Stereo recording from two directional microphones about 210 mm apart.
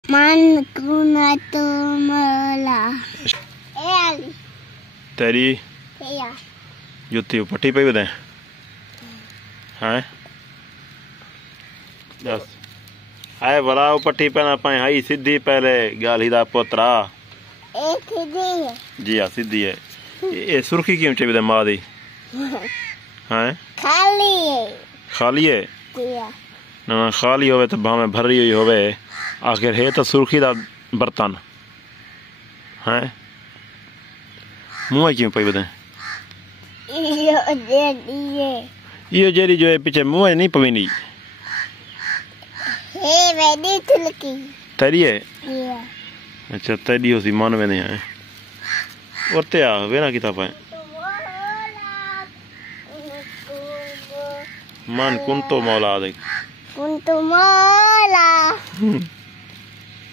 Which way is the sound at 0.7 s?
30° left (ahead or behind).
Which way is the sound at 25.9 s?
10° left (ahead or behind).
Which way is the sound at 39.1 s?
25° left (ahead or behind).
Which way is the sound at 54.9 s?
Centre (ahead or behind).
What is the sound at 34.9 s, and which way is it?
Speech, 15° left (ahead or behind).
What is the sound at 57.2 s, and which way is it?
Speech, 35° left (ahead or behind).